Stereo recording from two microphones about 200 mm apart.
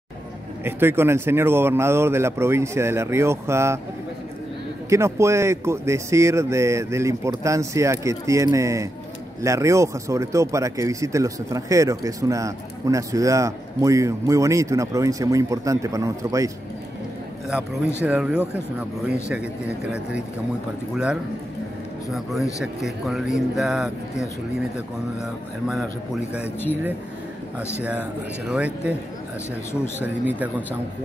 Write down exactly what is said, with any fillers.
Estoy con el señor gobernador de la provincia de La Rioja. ¿Qué nos puede decir de, de la importancia que tiene La Rioja, sobre todo para que visiten los extranjeros, que es una, una ciudad muy, muy bonita, una provincia muy importante para nuestro país? La provincia de La Rioja es una provincia que tiene características muy particulares. Es una provincia que es colinda, que tiene sus límites con la hermana República de Chile, hacia, hacia el oeste, hacia el sur se limita con San Juan.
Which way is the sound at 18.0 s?
5° right (ahead or behind).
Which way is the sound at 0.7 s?
10° right (ahead or behind).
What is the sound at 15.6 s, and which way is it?
Speech, 15° right (ahead or behind).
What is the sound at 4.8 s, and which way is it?
Speech, 15° right (ahead or behind).